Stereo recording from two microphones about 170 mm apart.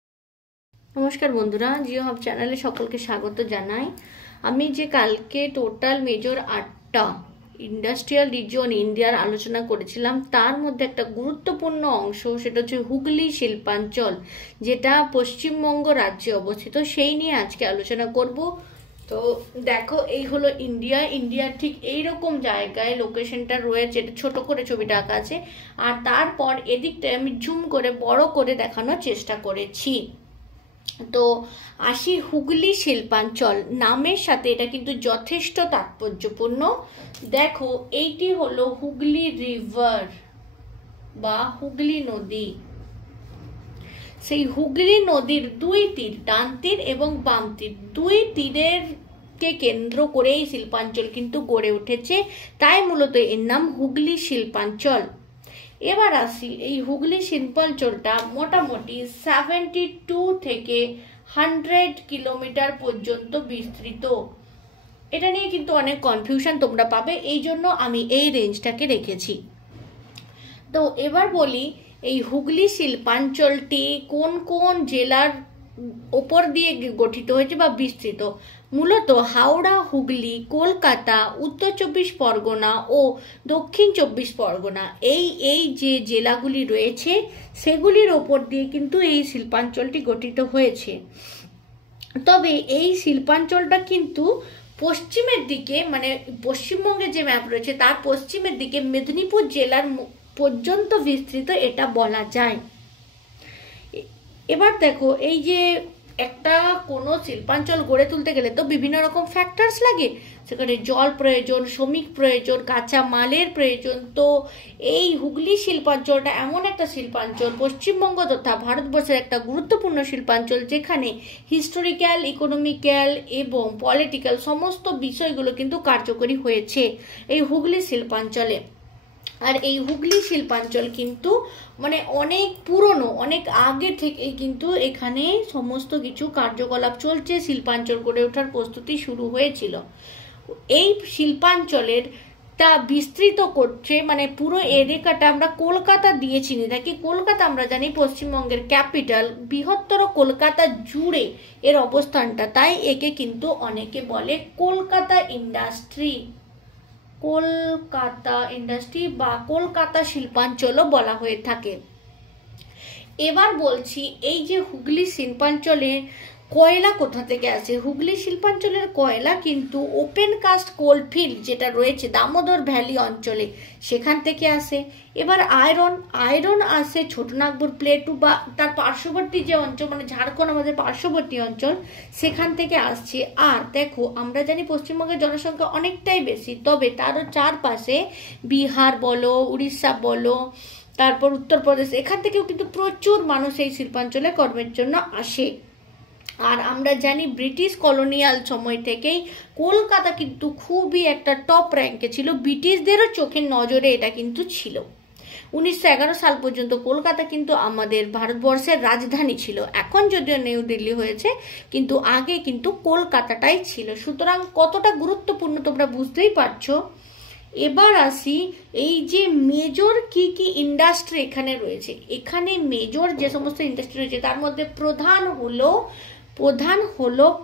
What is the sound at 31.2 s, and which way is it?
Speech, 50° left (ahead or behind).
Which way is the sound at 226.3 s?
55° left (ahead or behind).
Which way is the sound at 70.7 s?
50° left (ahead or behind).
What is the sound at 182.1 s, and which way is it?
A woman's voice, 60° left (ahead or behind).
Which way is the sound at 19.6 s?
60° left (ahead or behind).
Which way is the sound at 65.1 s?
50° left (ahead or behind).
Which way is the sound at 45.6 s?
45° left (ahead or behind).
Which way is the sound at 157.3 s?
45° left (ahead or behind).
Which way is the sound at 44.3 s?
55° left (ahead or behind).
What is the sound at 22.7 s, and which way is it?
Speech, 50° left (ahead or behind).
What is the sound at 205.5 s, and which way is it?
A woman's voice, 50° left (ahead or behind).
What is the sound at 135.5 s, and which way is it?
A woman's voice, 50° left (ahead or behind).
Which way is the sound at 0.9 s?
55° left (ahead or behind).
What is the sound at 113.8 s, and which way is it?
A woman's voice, 50° left (ahead or behind).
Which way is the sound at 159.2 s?
45° left (ahead or behind).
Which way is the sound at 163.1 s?
55° left (ahead or behind).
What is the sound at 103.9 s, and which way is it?
A woman's voice, 65° left (ahead or behind).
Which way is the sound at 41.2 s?
45° left (ahead or behind).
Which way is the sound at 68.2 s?
60° left (ahead or behind).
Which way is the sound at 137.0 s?
60° left (ahead or behind).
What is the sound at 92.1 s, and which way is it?
A woman's voice, 70° left (ahead or behind).